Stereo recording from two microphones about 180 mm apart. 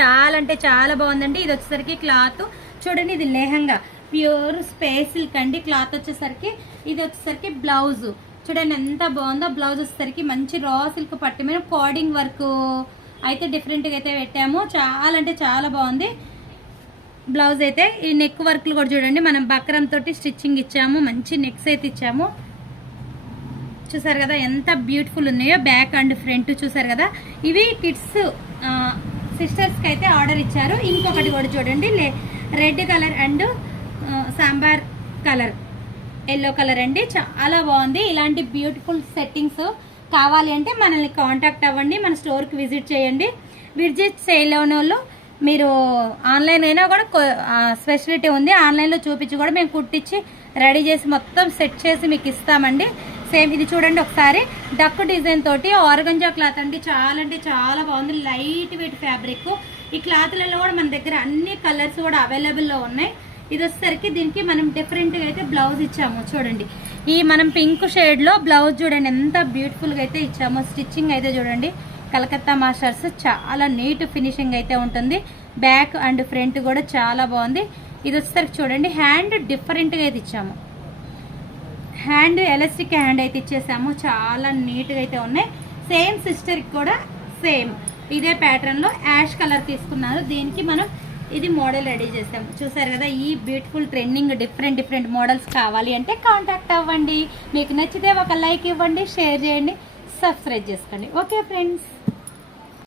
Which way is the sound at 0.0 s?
70° right (ahead or behind).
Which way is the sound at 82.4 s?
50° right (ahead or behind).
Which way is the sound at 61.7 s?
40° right (ahead or behind).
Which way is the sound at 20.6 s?
60° right (ahead or behind).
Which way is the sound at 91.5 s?
45° right (ahead or behind).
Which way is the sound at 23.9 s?
50° right (ahead or behind).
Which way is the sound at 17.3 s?
40° right (ahead or behind).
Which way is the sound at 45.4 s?
40° right (ahead or behind).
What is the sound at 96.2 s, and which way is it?
A woman's voice, 25° right (ahead or behind).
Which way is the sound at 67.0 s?
60° right (ahead or behind).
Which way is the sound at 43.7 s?
55° right (ahead or behind).